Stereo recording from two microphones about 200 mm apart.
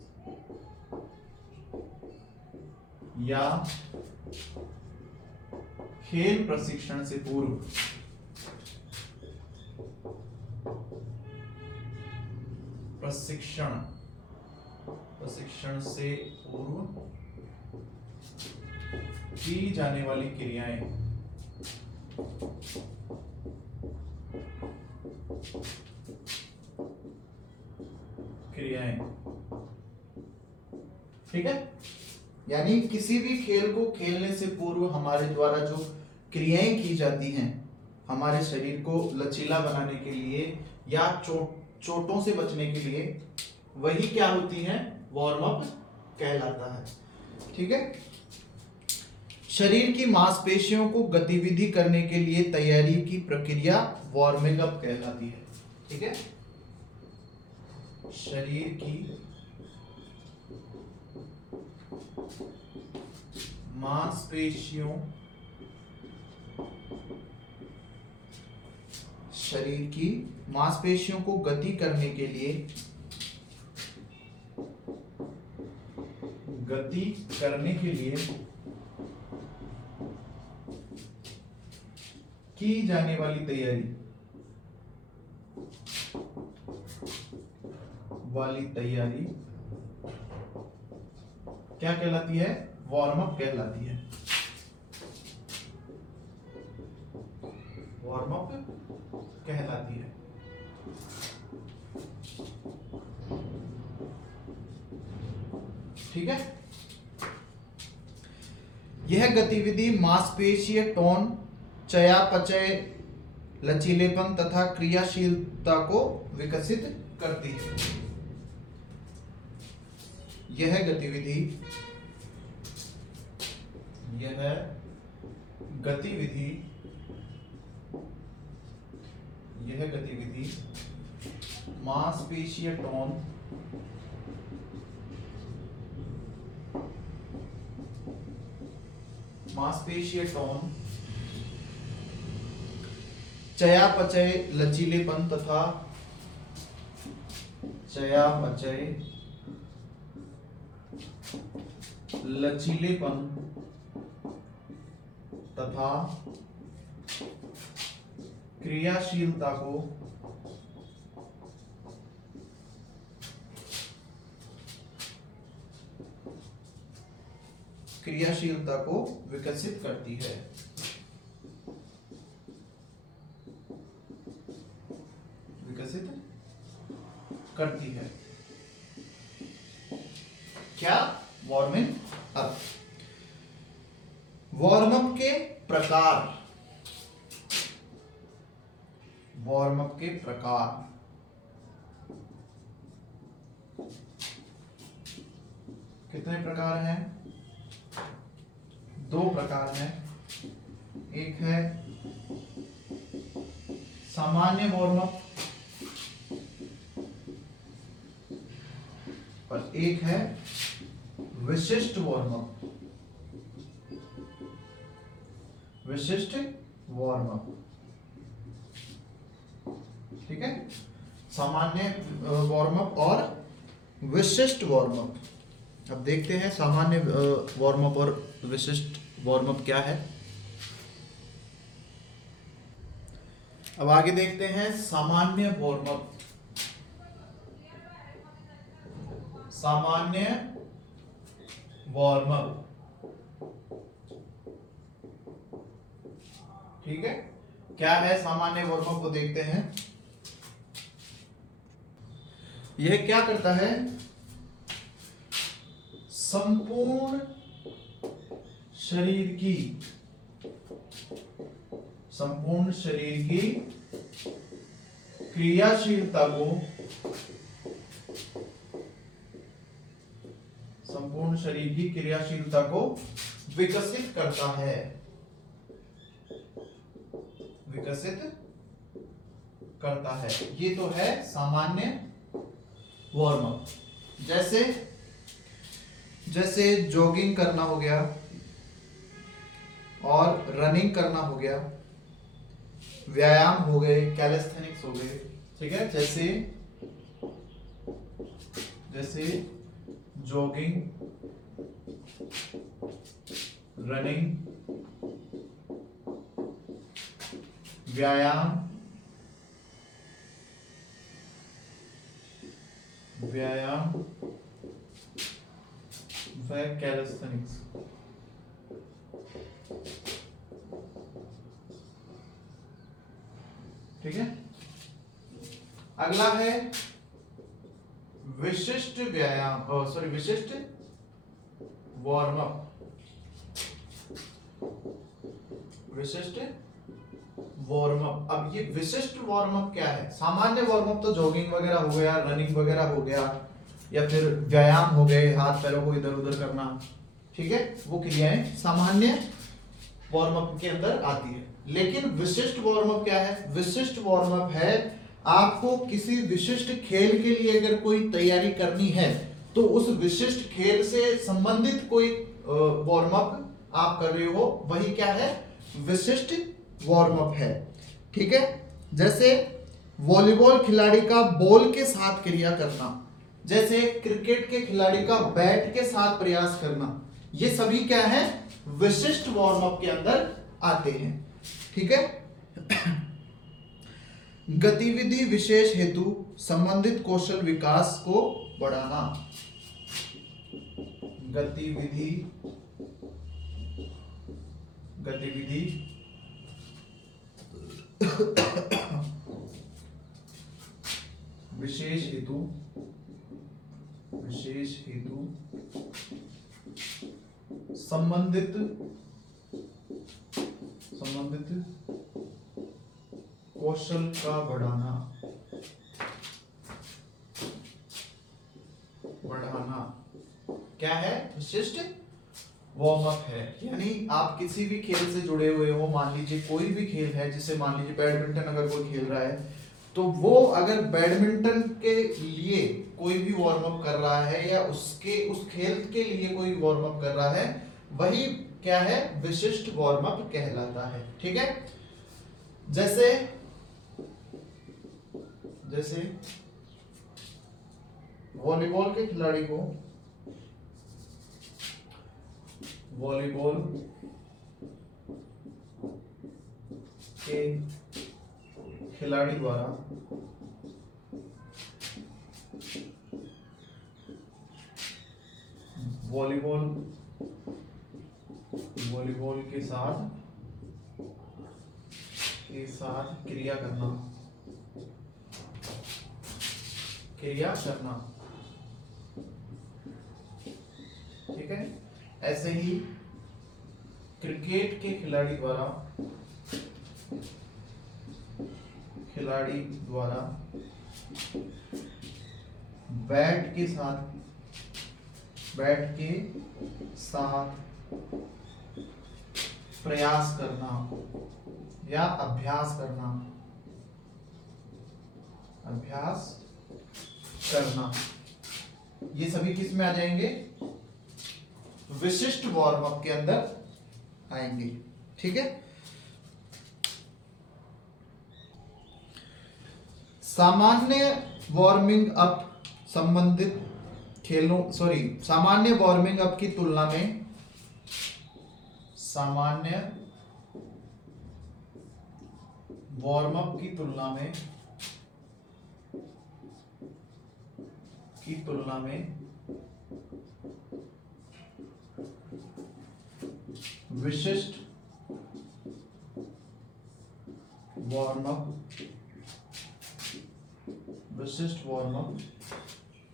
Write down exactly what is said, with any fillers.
या खेल प्रशिक्षण से पूर्व प्रशिक्षण प्रशिक्षण से पूर्व की जाने वाली क्रियाएं क्रियाएं ठीक है। यानी किसी भी खेल को खेलने से पूर्व हमारे द्वारा जो क्रियाएं की जाती हैं हमारे शरीर को लचीला बनाने के लिए या चोट चोटों से बचने के लिए, वही क्या होती है, वार्म अप कहलाता है। ठीक है। शरीर की मांसपेशियों को गतिविधि करने के लिए तैयारी की प्रक्रिया वार्मिंग अप कहलाती है। ठीक है। शरीर की मांसपेशियों शरीर की मांसपेशियों को गति करने के लिए गति करने के लिए की जाने वाली तैयारी वाली तैयारी क्या कहलाती है, वार्म अप कहलाती है। वार्म अप कहलाती है। ठीक है। यह गतिविधि मांसपेशीय टोन, चयापचय, लचीलेपन तथा क्रियाशीलता को विकसित करती है। यह गतिविधि यह गतिविधि यह गतिविधि मांसपेशीय टोन, मांसपेशीय टोन, चयापचय, लचीलेपन तथा चयापचय, लचीलेपन तथा क्रियाशीलता को क्रियाशीलता को विकसित करती है। विकसित करती है क्या, वार्मिंग अप। वार्म अप के प्रकार वार्म अप के प्रकार कितने प्रकार हैं, दो प्रकार हैं। एक है सामान्य वार्म अप और एक है विशिष्ट वार्म अप। विशिष्ट वार्म अप, ठीक है। सामान्य वार्म अप और विशिष्ट वार्म अप। अब देखते हैं सामान्य वार्म अप और विशिष्ट वार्म अप क्या है। अब आगे देखते हैं सामान्य वार्म अप। सामान्य वार्म अप, ठीक है। क्या है सामान्य वार्म अप को देखते हैं। यह क्या करता है, संपूर्ण शरीर की संपूर्ण शरीर की क्रियाशीलता को संपूर्ण शरीर की क्रियाशीलता को विकसित करता है। विकसित करता है। ये तो है सामान्य वार्म अप। जैसे जैसे जॉगिंग करना हो गया और रनिंग करना हो गया, व्यायाम हो गए, कैलिस्थेनिक्स हो गए, ठीक है। जैसे जैसे जॉगिंग, रनिंग, व्यायाम व्यायाम व कैलिस्थेनिक्स। ठीक है। अगला है विशिष्ट व्यायाम, सॉरी विशिष्ट वार्म अप। विशिष्ट वार्म अप। अब ये विशिष्ट वार्म अप क्या है? सामान्य वार्म अप तो जॉगिंग वगैरह हो गया, रनिंग वगैरह हो गया, या फिर व्यायाम हो गए, हाथ पैरों को इधर उधर करना, ठीक है, वो क्रियाएं सामान्य वार्म अप के अंदर आती है। लेकिन विशिष्ट वार्म अप क्या है? विशिष्ट वार्म अप है आपको किसी विशिष्ट खेल के लिए अगर कोई तैयारी करनी है तो उस विशिष्ट खेल से संबंधित कोई वार्म अप आप कर रहे हो, वही क्या है? विशिष्ट वार्म अप है। ठीक है। जैसे वॉलीबॉल खिलाड़ी का बॉल के साथ क्रिया करना, जैसे क्रिकेट के खिलाड़ी का बैट के साथ प्रयास करना, ये सभी क्या है? विशिष्ट वार्म अप के अंदर आते हैं। ठीक है। गतिविधि विशेष हेतु संबंधित कौशल विकास को बढ़ाना। गतिविधि गतिविधि विशेष हेतु विशेष हेतु संबंधित संबंधित कौशल का बढ़ाना बढ़ाना क्या है? विशिष्ट वार्म अप है। यानी आप किसी भी खेल से जुड़े हुए हो, मान लीजिए कोई भी खेल है, जिसे मान लीजिए बैडमिंटन अगर कोई खेल रहा है, तो वो अगर बैडमिंटन के लिए कोई भी वार्म अप कर रहा है या उसके उस खेल के लिए कोई वार्म अप कर रहा है, वही क्या है? विशिष्ट वार्म अप कहलाता है। ठीक है। जैसे जैसे वॉलीबॉल के खिलाड़ी को वॉलीबॉल के खिलाड़ी द्वारा वॉलीबॉल वॉलीबॉल के साथ के साथ क्रिया करना क्रिया करना ठीक है। ऐसे ही क्रिकेट के खिलाड़ी द्वारा खिलाड़ी द्वारा बैट के साथ बैट के साथ प्रयास करना या अभ्यास करना अभ्यास करना, ये सभी किस में आ जाएंगे? विशिष्ट वार्म अप के अंदर आएंगे। ठीक है। सामान्य वार्मिंग अप संबंधित खेलों सॉरी सामान्य वार्मिंग अप की तुलना में सामान्य वार्म अप की तुलना में की तुलना में विशिष्ट वार्म अप विशिष्ट वार्म अप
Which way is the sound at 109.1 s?
50° left (ahead or behind).